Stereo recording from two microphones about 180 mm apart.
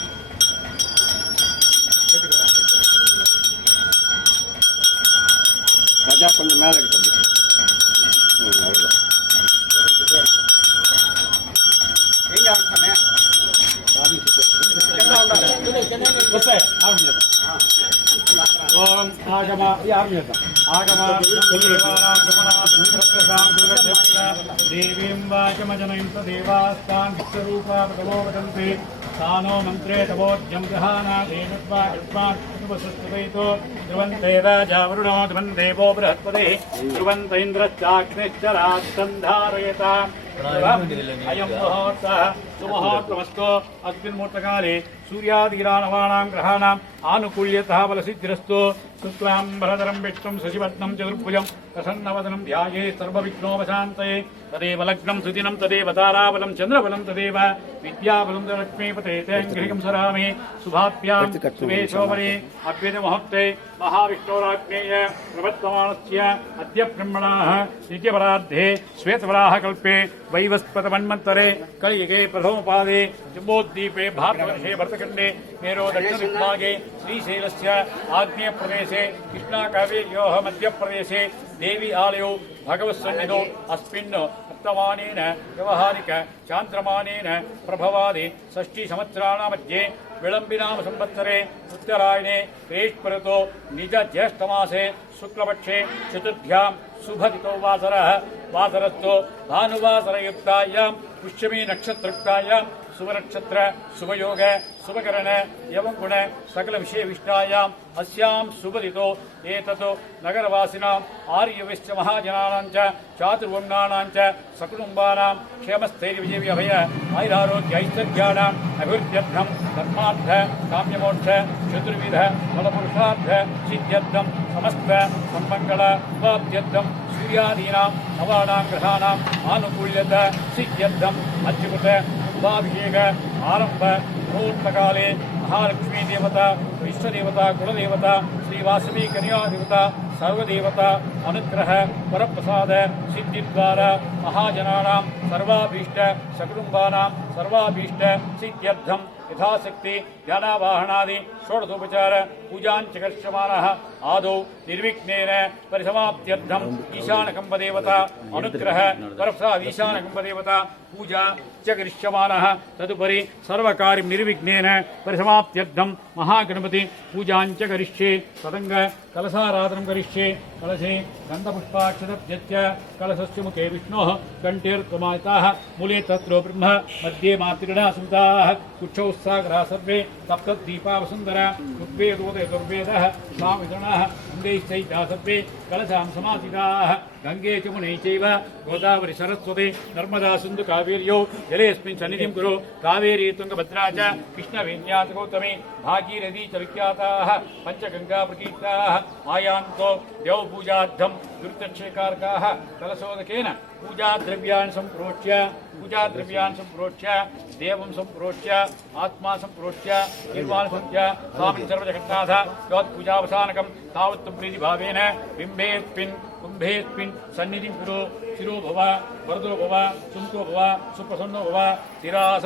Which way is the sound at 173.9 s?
35° left (ahead or behind).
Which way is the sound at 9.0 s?
5° right (ahead or behind).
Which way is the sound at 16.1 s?
20° right (ahead or behind).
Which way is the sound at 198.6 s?
10° left (ahead or behind).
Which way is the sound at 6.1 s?
35° left (ahead or behind).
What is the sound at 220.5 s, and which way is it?
A man's voice, 30° right (ahead or behind).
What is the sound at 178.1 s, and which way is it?
A man's voice, 45° left (ahead or behind).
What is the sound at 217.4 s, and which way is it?
Speech, 20° right (ahead or behind).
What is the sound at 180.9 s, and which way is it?
A man's voice, 50° left (ahead or behind).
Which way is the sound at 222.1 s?
5° right (ahead or behind).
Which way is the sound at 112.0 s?
10° left (ahead or behind).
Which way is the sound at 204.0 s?
10° left (ahead or behind).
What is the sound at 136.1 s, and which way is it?
A man's voice, 15° left (ahead or behind).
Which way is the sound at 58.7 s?
5° left (ahead or behind).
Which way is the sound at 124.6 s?
10° left (ahead or behind).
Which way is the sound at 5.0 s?
30° right (ahead or behind).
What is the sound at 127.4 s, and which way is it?
A man's voice, 10° left (ahead or behind).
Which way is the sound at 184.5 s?
50° left (ahead or behind).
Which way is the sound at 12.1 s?
15° right (ahead or behind).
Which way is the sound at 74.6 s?
15° left (ahead or behind).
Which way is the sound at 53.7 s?
5° left (ahead or behind).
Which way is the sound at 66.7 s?
15° right (ahead or behind).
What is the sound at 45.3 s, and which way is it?
Speech, 20° left (ahead or behind).